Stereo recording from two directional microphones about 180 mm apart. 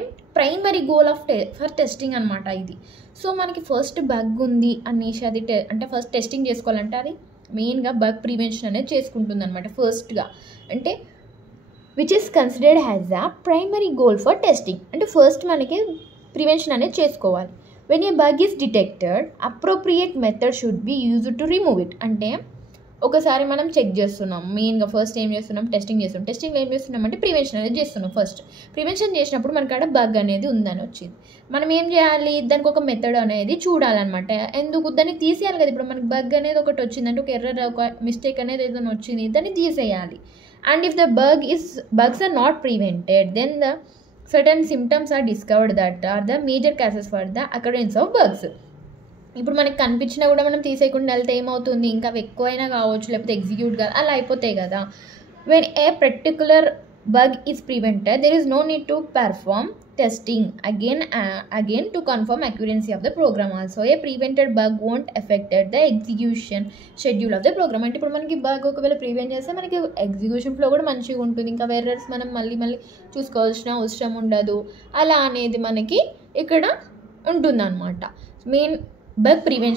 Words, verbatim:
Primary goal of టె for testing అనమాట ఇది. సో మనకి ఫస్ట్ బగ్ ఉంది అనేసి అది టె అంటే ఫస్ట్ టెస్టింగ్ చేసుకోవాలంటే అది మెయిన్గా బగ్ ప్రివెన్షన్ అనేది చేసుకుంటుంది అనమాట ఫస్ట్గా. అంటే which is considered has a primary goal for testing. అంటే ఫస్ట్ మనకి ప్రివెన్షన్ అనేది చేసుకోవాలి. When a bug is detected appropriate method should be used to remove it. అంటే ఒకసారి మనం చెక్ చేస్తున్నాం, మెయిన్గా ఫస్ట్ ఏం చేస్తున్నాం, టెస్టింగ్ చేస్తున్నాం. టెస్టింగ్ ఏం చేస్తున్నాం అంటే ప్రివెన్షన్ అనేది చేస్తున్నాం. ఫస్ట్ ప్రివెన్షన్ చేసినప్పుడు మనకు అక్కడ బగ్ అనేది ఉందని వచ్చింది. మనం ఏం చేయాలి, దానికి ఒక మెథడ్ అనేది చూడాలన్నమాట. ఎందుకు దాన్ని తీసేయాలి కదా. ఇప్పుడు మనకు బగ్ అనేది ఒకటి వచ్చిందంటే ఒక ఎర్రర్ ఒక మిస్టేక్ అనేది ఏదైనా వచ్చింది, దాన్ని తీసేయాలి. And if the bug is bugs are not prevented then the certain symptoms are discovered that are the major causes for the occurrence of bugs. ఇప్పుడు మనకి కనిపించినా కూడా మనం తీసేయకుండా వెళ్తే ఏమవుతుంది, ఇంకా ఎక్కువైనా కావచ్చు, లేకపోతే ఎగ్జిక్యూట్ కాదు, అలా అయిపోతాయి కదా. When a particular bug is prevented there is no need to perform testing again again to confirm అక్యురెన్సీ of the programme also. A prevented bug won't affected the execution schedule of the programme. అంటే ఇప్పుడు మనకి bug ఒకవేళ prevent చేస్తే మనకి execution flow కూడా మంచిగా ఉంటుంది, ఇంకా ఎర్రర్స్ మనం మళ్ళీ మళ్ళీ చూసుకోవాల్సిన అవసరం ఉండదు. అలా అనేది మనకి ఇక్కడ ఉంటుందన్నమాట మెయిన్ bug prevention.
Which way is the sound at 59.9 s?
20° right (ahead or behind).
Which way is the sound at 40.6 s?
25° right (ahead or behind).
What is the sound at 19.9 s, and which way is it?
A woman's voice, 15° right (ahead or behind).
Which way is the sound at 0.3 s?
30° right (ahead or behind).